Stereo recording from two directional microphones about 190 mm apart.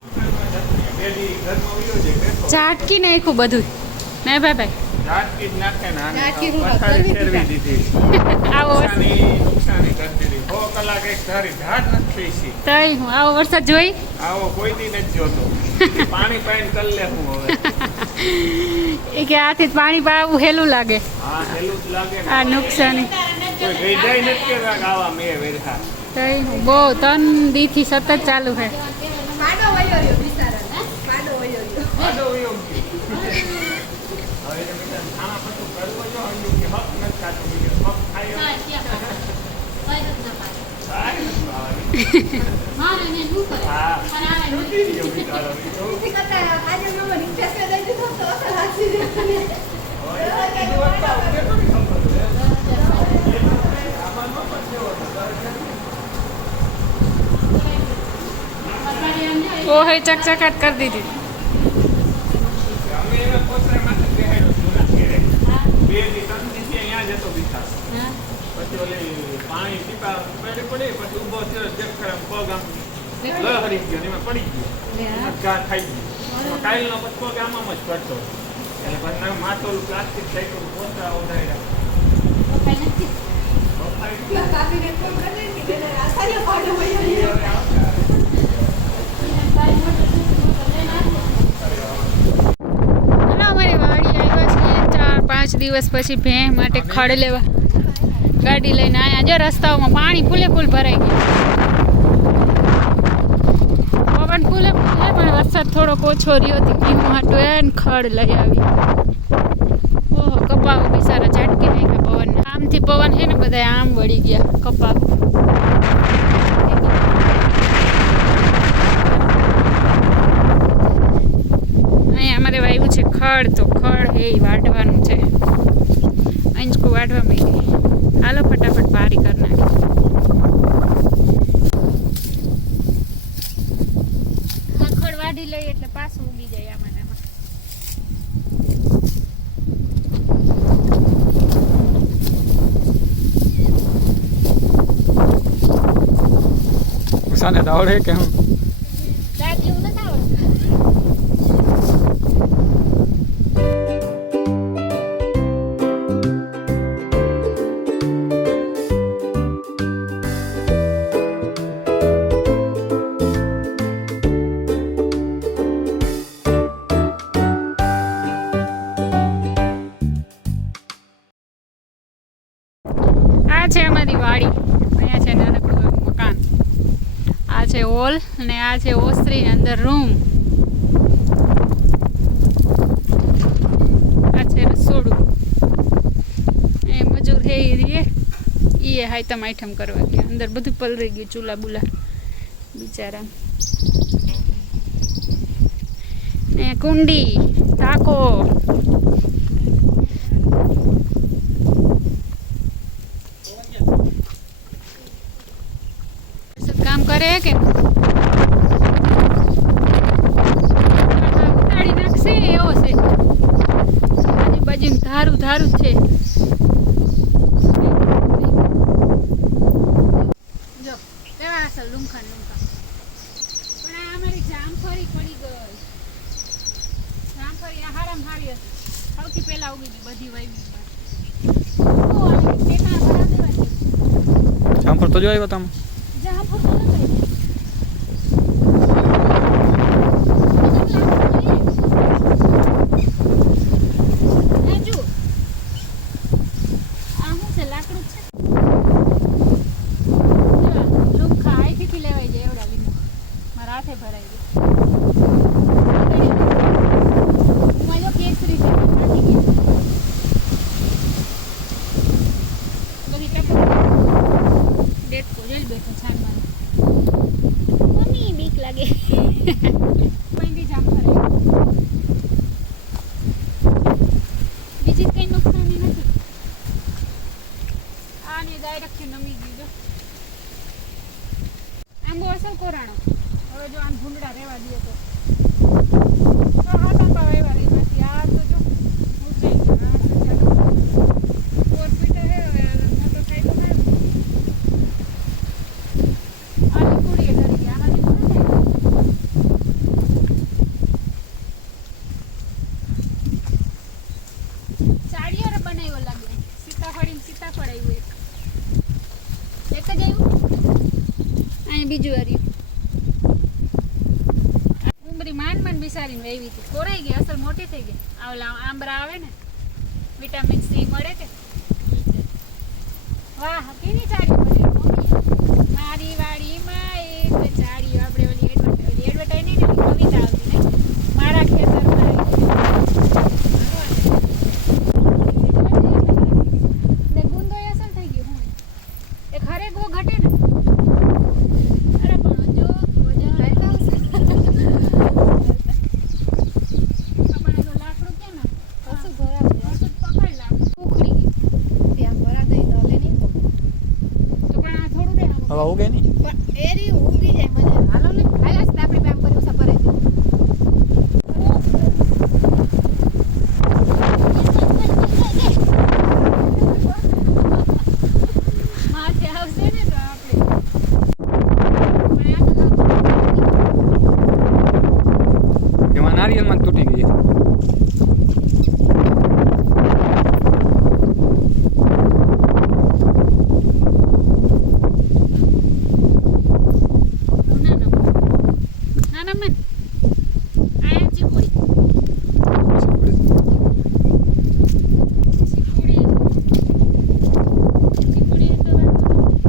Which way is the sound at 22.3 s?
10° right (ahead or behind).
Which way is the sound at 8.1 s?
Centre (ahead or behind).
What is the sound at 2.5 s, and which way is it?
A woman's voice, 15° left (ahead or behind).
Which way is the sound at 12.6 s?
15° right (ahead or behind).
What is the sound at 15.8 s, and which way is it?
Speech, centre (ahead or behind).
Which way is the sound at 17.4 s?
Centre (ahead or behind).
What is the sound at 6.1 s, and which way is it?
Speech, 50° right (ahead or behind).